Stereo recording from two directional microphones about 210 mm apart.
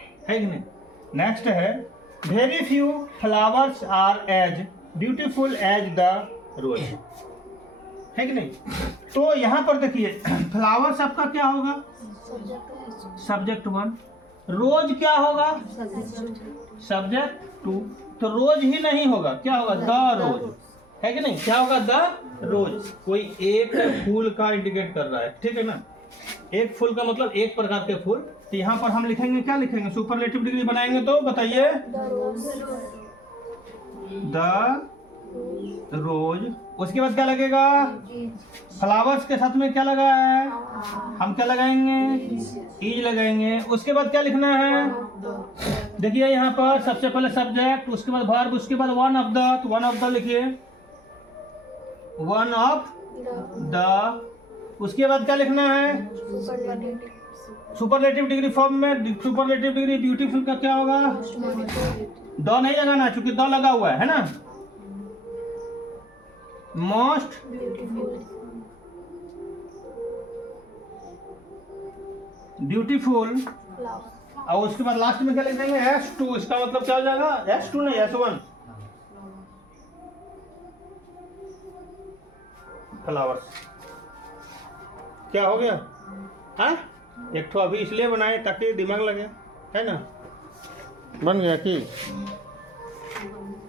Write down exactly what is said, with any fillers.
है कि नहीं। नेक्स्ट है very few flowers are as beautiful as the रोज, है कि नहीं। तो यहाँ पर देखिए फ्लावर्स आपका क्या होगा, सब्जेक्ट वन, रोज क्या होगा, सब्जेक्ट टू। तो रोज ही नहीं होगा, क्या होगा, द रोज, है कि नहीं, क्या होगा, द रोज। कोई एक फूल का इंडिकेट कर रहा है, ठीक है ना, एक फूल का मतलब एक प्रकार के फूल। तो यहाँ पर हम लिखेंगे, क्या लिखेंगे, सुपरलेटिव डिग्री बनाएंगे तो बताइए, द रोज। उसके बाद क्या लगेगा, फ्लावर्स के साथ में क्या लगा है, हम क्या लगाएंगे, इज लगाएंगे। उसके बाद क्या लिखना है, देखिए यहाँ पर सबसे पहले सब्जेक्ट, उसके बाद वर्ब, उसके बाद वन ऑफ द। तो वन ऑफ द लिखिए, वन ऑफ द। उसके बाद क्या लिखना है, सुपरलेटिव डिग्री फॉर्म में। सुपरलेटिव डिग्री ब्यूटीफुल का क्या होगा, द नहीं लगाना चूंकि द लगा हुआ है ना। मोस्ट ब्यूटीफुल, और उसके बाद लास्ट में क्या लिख देंगे, एस टू। इसका मतलब क्या हो जाएगा, एस टू नहीं एस वन, फ्लावर्स। क्या हो गया, हाँ एक तो अभी इसलिए बनाए ताकि दिमाग लगे, है ना, बन गया कि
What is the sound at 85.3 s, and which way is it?
Speech, 30° right (ahead or behind).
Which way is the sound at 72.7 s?
10° left (ahead or behind).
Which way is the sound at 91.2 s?
25° right (ahead or behind).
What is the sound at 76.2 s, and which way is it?
A man's voice, 10° right (ahead or behind).